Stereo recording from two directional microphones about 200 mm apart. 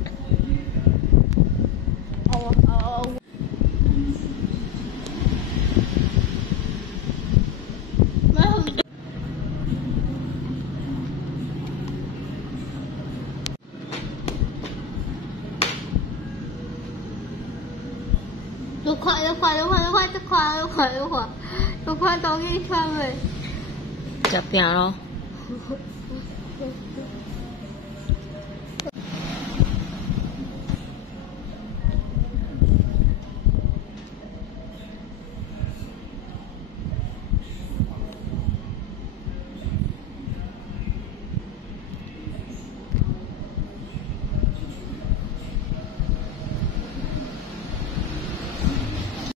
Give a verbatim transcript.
Oh, oh. Tôi khoa, tôi khoa, tôi khoa, tôi khoa, tôi khoa, tôi khoa, tôi khoa, tôi khoa tao ghi cho mày. Chập nhà đâu?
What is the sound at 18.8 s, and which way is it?
A woman's voice, 25° left (ahead or behind).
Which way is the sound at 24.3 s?
20° left (ahead or behind).